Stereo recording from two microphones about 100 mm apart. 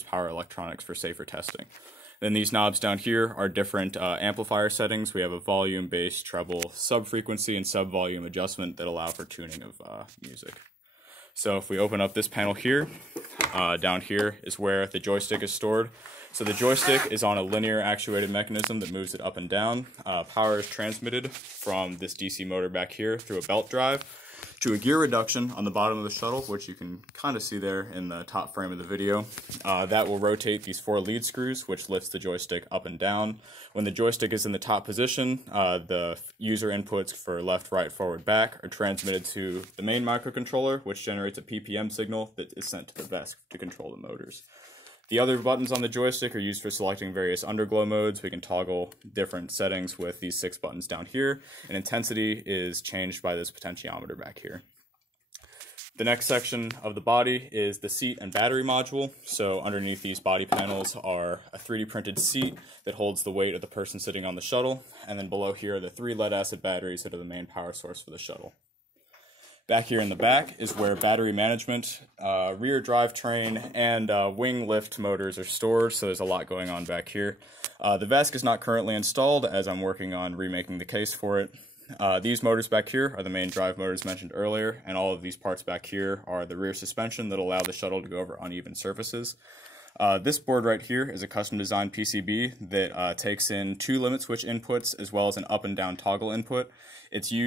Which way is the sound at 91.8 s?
35° right (ahead or behind).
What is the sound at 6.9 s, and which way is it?
Speech, 70° right (ahead or behind).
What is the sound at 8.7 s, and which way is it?
Speech, 35° right (ahead or behind).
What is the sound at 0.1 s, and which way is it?
Speech, 25° right (ahead or behind).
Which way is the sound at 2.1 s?
15° right (ahead or behind).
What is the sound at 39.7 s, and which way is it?
Speech, 70° right (ahead or behind).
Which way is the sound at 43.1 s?
25° right (ahead or behind).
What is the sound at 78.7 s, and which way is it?
Speech, 35° right (ahead or behind).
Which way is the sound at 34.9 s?
60° right (ahead or behind).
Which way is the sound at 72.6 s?
70° right (ahead or behind).